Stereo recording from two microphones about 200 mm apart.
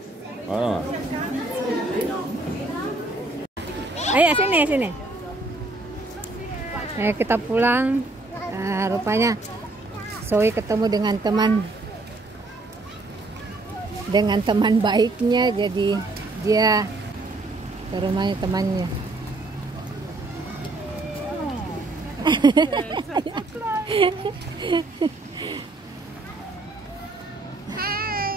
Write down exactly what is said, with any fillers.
Mana? Ayo sini sini. Ayo kita pulang. Nah, rupanya Zoe ketemu dengan teman dengan teman baiknya, jadi dia ke rumahnya temannya.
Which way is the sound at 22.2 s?
20° right (ahead or behind).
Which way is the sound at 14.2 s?
20° right (ahead or behind).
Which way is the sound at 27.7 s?
50° right (ahead or behind).